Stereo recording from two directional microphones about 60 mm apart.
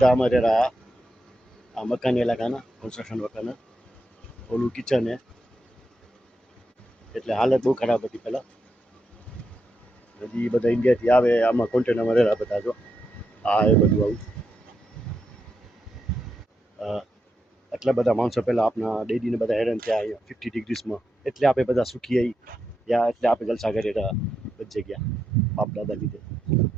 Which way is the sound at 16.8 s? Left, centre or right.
Centre.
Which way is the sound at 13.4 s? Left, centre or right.
Left.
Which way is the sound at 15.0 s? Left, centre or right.
Left.